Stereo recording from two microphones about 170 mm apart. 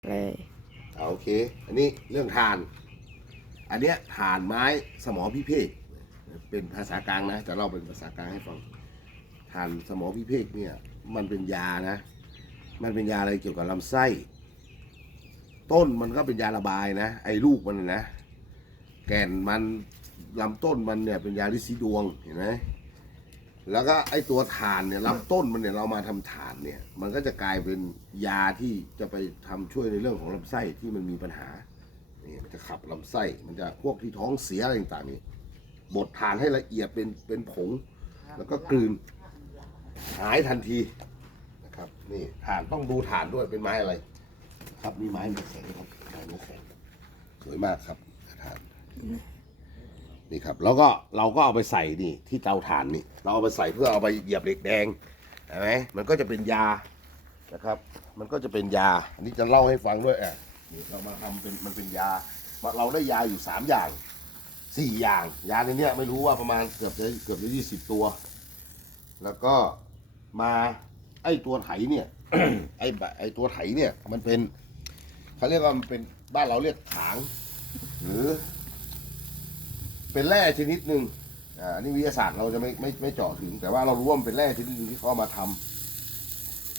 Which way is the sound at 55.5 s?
15° right (ahead or behind).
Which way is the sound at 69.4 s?
20° left (ahead or behind).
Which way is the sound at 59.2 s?
60° left (ahead or behind).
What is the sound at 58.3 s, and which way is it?
Speech, 5° right (ahead or behind).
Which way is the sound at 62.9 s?
15° left (ahead or behind).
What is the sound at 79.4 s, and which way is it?
Sizzle, 30° right (ahead or behind).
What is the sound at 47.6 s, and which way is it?
Speech, 30° left (ahead or behind).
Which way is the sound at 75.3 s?
65° left (ahead or behind).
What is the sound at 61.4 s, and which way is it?
Speech, 15° right (ahead or behind).